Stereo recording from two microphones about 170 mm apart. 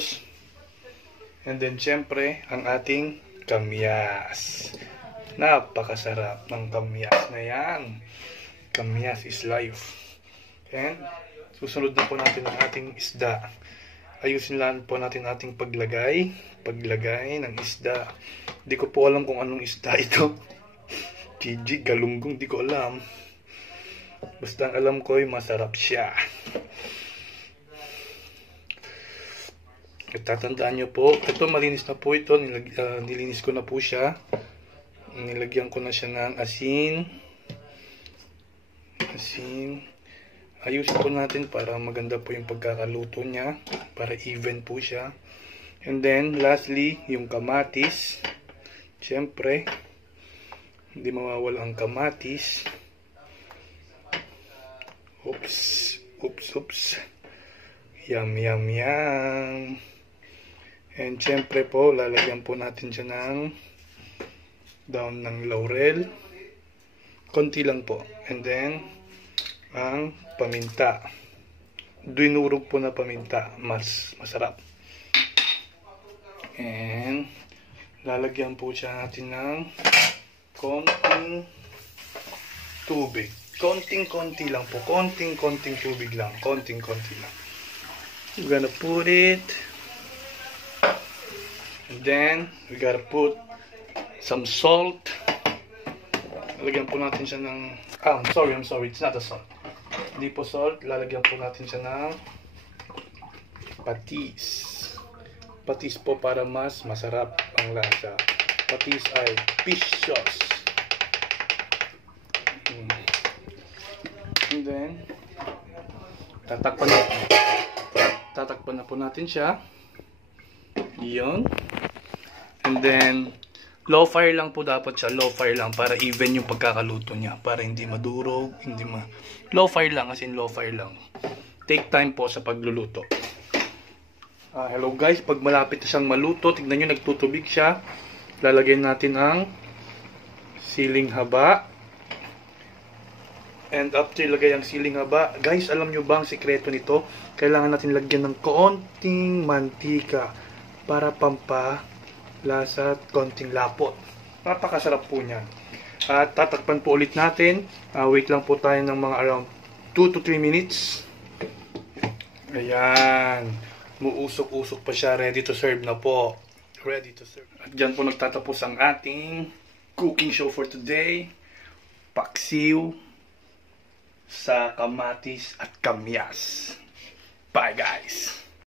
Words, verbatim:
And then syempre ang ating kamyas. Napakasarap ng kamyas na yan. Kamyas is life. And susunod na po natin ang ating isda. Ayusin lang po natin ating paglagay. Paglagay ng isda. Hindi ko po alam kung anong isda ito. Gigi, galunggong, di ko alam. Basta ang alam ko ay masarap siya. At tatandaan nyo po, ito malinis na po ito. Nilag, uh, nilinis ko na po siya. Nilagyan ko na siya ng asin. Asin. Ayusin po natin para maganda po yung pagkakaluto niya. Para even po siya. And then, lastly, yung kamatis. Siyempre, hindi mawawala ang kamatis. Oops. Oops, oops. Yum, yum, yum. And siyempre po, lalagyan po natin siya ng daon ng laurel. Konti lang po. And then, ang paminta. Dinurog po na paminta. Mas masarap. And, lalagyan po siya natin ng konting tubig. Konting-konti lang po. Konting-konting tubig lang. Konting-konti lang. We're gonna put it. And then, we gotta put some salt. Lalagyan po natin siya ng... Ah, I'm sorry, I'm sorry. It's not a salt. Hindi po salt. Lalagyan po natin siya ng patis. Patis po para mas masarap ang lasa. Patis ay fish sauce. And then, tatakpan na, tatakpan na po natin siya. Yun. And then, low fire lang po dapat siya. Low fire lang para even yung pagkakaluto niya. Para hindi madurog, hindi ma... Low fire lang, as in low fire lang. Take time po sa pagluluto. Uh, hello guys, pag malapit na siyang maluto, tignan nyo, nagtutubig siya. Lalagyan natin ang siling haba. And after ilagay ang siling haba, guys, alam nyo ba ang sikreto nito? Kailangan natin lagyan ng konting mantika para pampalasa at konting lapot. Napakasarap po niyan. At tatakpan po ulit natin. Uh, wait lang po tayo ng mga around two to three minutes. Ayan. Muusok-usok pa siya. Ready to serve na po. Ready to serve. At dyan po nagtatapos ang ating cooking show for today. Paksiw sa kamatis at kamyas. Bye guys!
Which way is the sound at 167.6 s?
10° right (ahead or behind).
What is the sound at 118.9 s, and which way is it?
Speech, 25° right (ahead or behind).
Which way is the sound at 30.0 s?
15° right (ahead or behind).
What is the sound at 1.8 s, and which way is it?
Speech, 5° left (ahead or behind).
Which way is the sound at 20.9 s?
10° right (ahead or behind).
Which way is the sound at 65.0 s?
15° right (ahead or behind).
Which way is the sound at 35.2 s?
15° right (ahead or behind).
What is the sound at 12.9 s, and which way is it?
Speech, centre (ahead or behind).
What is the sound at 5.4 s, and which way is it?
Speech, 10° right (ahead or behind).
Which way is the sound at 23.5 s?
15° right (ahead or behind).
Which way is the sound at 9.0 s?
10° right (ahead or behind).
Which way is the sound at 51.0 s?
15° right (ahead or behind).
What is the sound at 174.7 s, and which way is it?
Speech, 10° right (ahead or behind).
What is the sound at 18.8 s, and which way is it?
Speech, 15° right (ahead or behind).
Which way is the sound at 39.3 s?
15° right (ahead or behind).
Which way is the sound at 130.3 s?
20° right (ahead or behind).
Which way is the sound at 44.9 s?
15° right (ahead or behind).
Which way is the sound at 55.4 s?
15° right (ahead or behind).